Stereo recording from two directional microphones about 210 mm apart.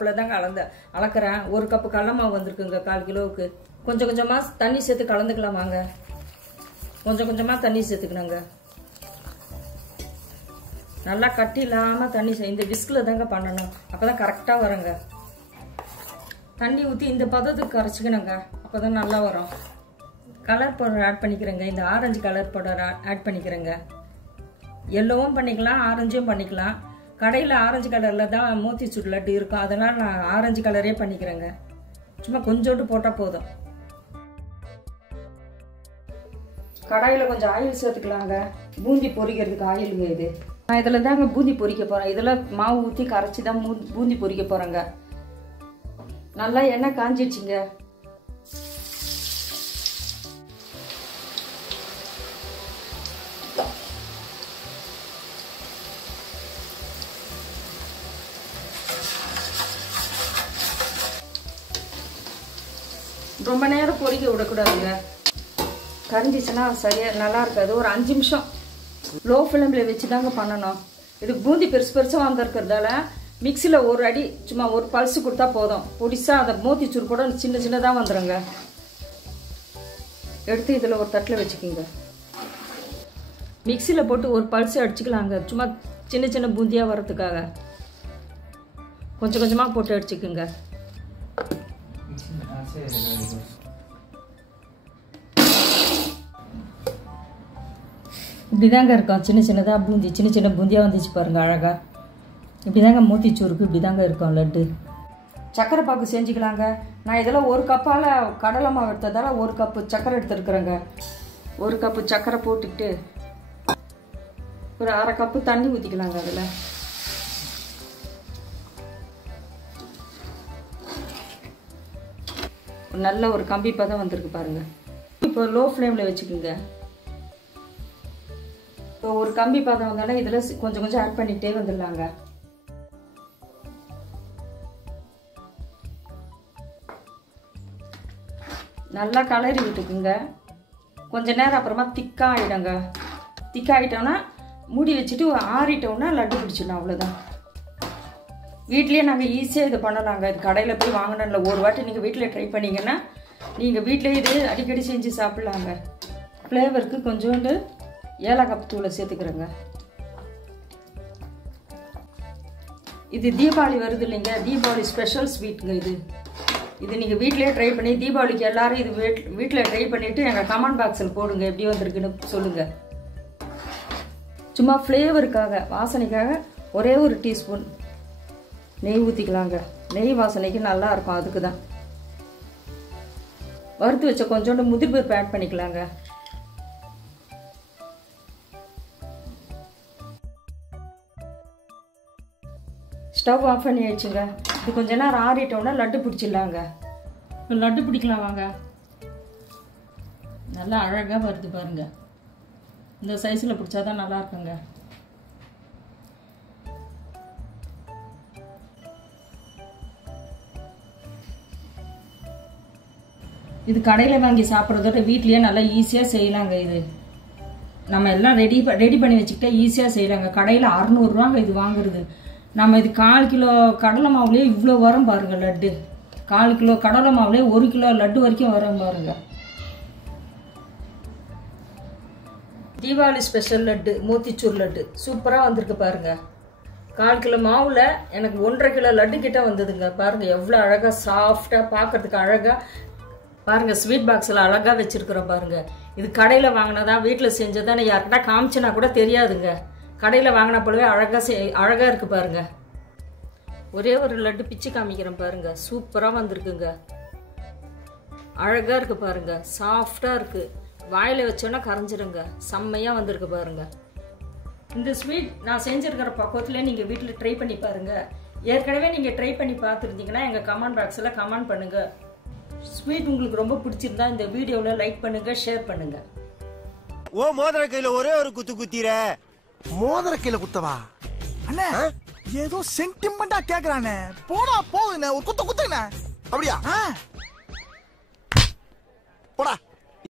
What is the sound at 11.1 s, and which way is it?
A woman's voice, 45° left (ahead or behind).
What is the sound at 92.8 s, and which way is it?
A woman's voice, 25° left (ahead or behind).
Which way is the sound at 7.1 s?
45° left (ahead or behind).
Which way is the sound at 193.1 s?
Centre (ahead or behind).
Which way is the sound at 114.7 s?
15° right (ahead or behind).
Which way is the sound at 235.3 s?
50° left (ahead or behind).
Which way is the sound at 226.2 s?
45° left (ahead or behind).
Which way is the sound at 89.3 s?
Centre (ahead or behind).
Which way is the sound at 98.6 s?
20° left (ahead or behind).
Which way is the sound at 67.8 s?
5° right (ahead or behind).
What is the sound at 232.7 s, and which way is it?
A woman's voice, 50° left (ahead or behind).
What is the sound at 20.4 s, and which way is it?
A woman's voice, 45° left (ahead or behind).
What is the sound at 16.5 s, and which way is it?
A woman's voice, 50° left (ahead or behind).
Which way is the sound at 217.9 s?
40° left (ahead or behind).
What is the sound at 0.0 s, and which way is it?
A woman's voice, 45° left (ahead or behind).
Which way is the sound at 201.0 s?
40° left (ahead or behind).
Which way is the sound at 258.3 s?
50° left (ahead or behind).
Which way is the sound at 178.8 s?
10° left (ahead or behind).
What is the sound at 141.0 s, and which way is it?
A woman's voice, centre (ahead or behind).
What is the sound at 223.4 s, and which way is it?
A woman's voice, 45° left (ahead or behind).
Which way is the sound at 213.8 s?
40° left (ahead or behind).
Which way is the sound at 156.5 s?
5° right (ahead or behind).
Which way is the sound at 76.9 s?
5° right (ahead or behind).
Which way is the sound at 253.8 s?
55° left (ahead or behind).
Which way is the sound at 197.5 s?
35° left (ahead or behind).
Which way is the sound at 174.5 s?
10° left (ahead or behind).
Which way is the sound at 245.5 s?
55° left (ahead or behind).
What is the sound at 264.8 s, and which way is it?
Speech, 50° left (ahead or behind).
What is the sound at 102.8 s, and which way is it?
A woman's voice, 25° left (ahead or behind).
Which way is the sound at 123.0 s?
5° left (ahead or behind).